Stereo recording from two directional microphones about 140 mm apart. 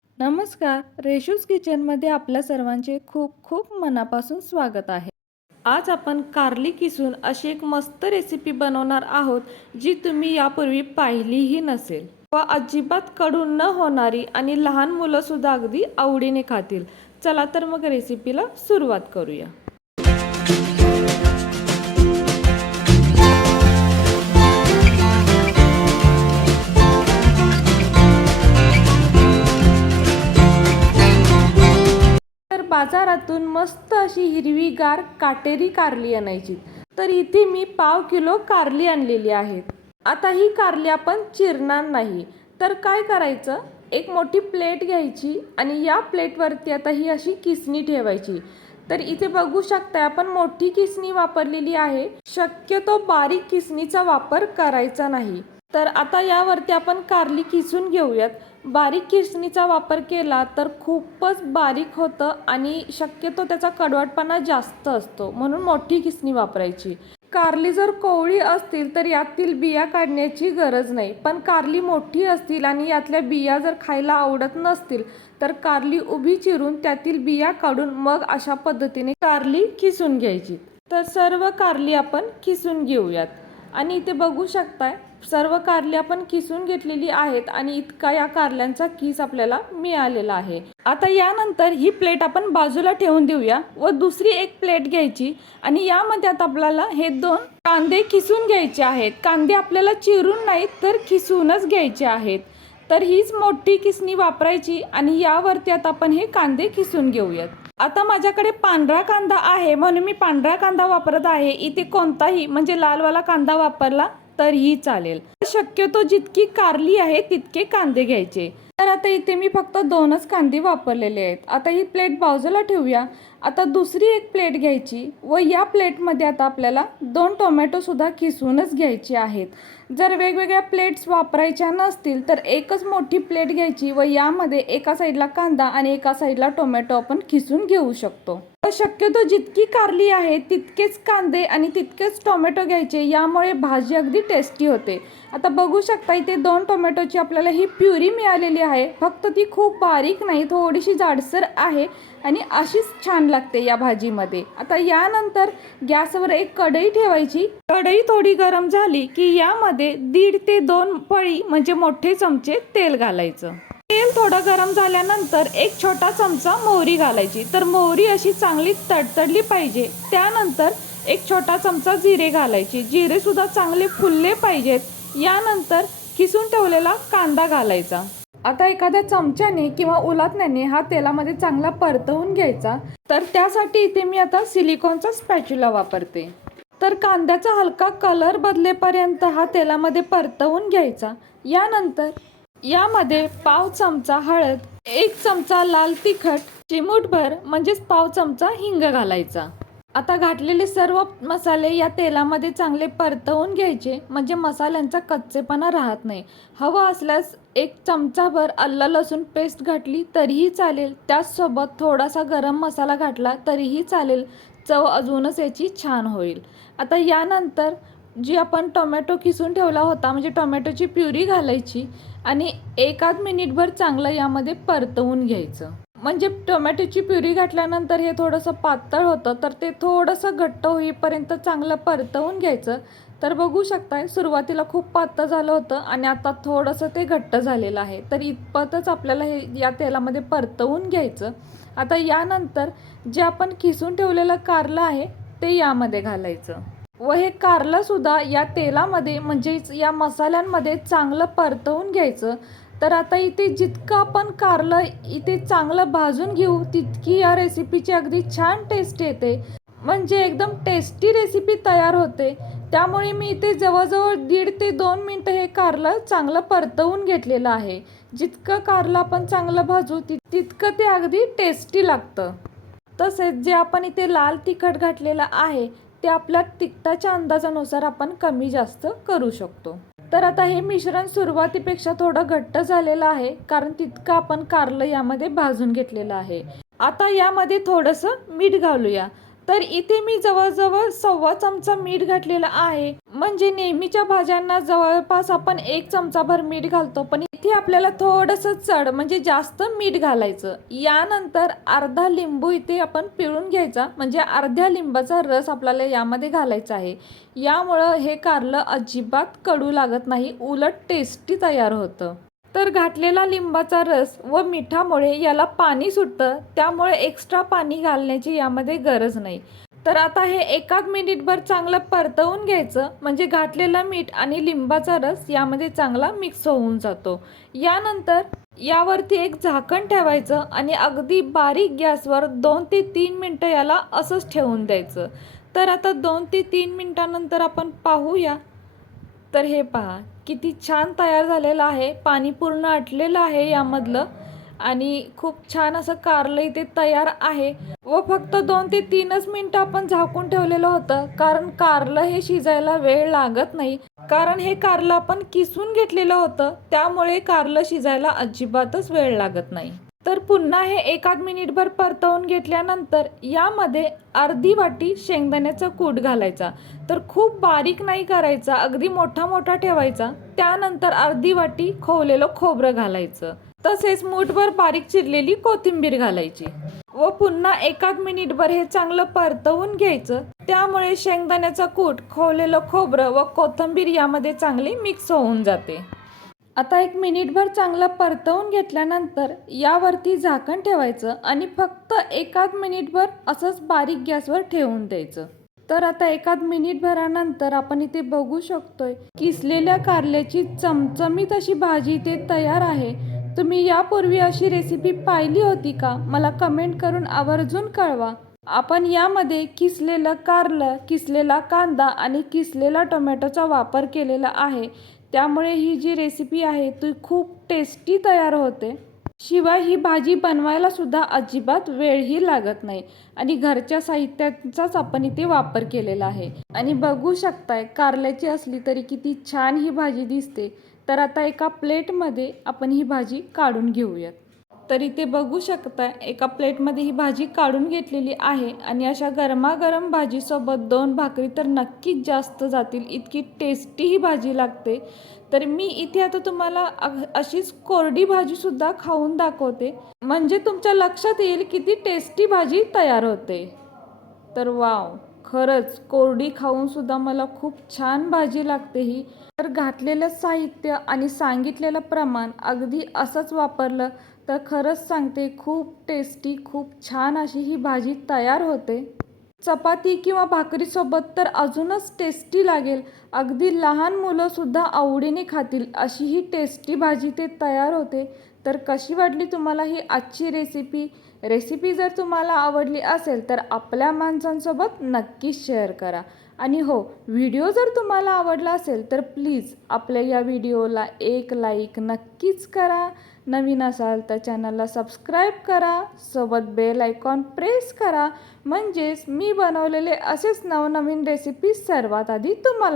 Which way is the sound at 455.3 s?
35° left (ahead or behind).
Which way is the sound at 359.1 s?
45° left (ahead or behind).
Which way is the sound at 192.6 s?
50° left (ahead or behind).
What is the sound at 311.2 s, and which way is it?
A woman's voice, 40° left (ahead or behind).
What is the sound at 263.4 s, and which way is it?
A woman's voice, 35° left (ahead or behind).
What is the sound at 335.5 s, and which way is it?
A woman's voice, 45° left (ahead or behind).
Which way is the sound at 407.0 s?
30° left (ahead or behind).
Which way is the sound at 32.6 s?
35° left (ahead or behind).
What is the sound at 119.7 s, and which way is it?
A woman's voice, 40° left (ahead or behind).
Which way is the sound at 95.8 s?
45° left (ahead or behind).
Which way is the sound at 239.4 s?
35° left (ahead or behind).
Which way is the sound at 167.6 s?
50° left (ahead or behind).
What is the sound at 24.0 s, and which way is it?
Music, centre (ahead or behind).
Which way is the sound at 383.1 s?
40° left (ahead or behind).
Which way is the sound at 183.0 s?
50° left (ahead or behind).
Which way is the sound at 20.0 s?
Centre (ahead or behind).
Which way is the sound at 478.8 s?
35° left (ahead or behind).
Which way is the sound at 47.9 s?
35° left (ahead or behind).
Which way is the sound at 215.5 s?
45° left (ahead or behind).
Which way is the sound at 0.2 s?
60° left (ahead or behind).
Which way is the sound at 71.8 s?
40° left (ahead or behind).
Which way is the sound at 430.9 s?
30° left (ahead or behind).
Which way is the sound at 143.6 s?
40° left (ahead or behind).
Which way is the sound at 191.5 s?
40° left (ahead or behind).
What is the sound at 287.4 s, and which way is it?
A woman's voice, 50° left (ahead or behind).